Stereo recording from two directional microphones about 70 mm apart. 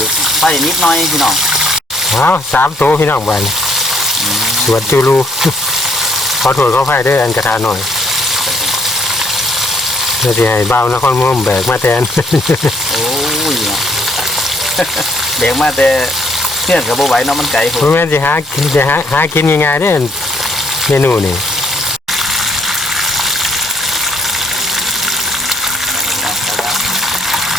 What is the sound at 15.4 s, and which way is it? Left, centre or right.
Speech, centre.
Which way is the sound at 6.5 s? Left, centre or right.
Left.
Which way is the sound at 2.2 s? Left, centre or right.
Left.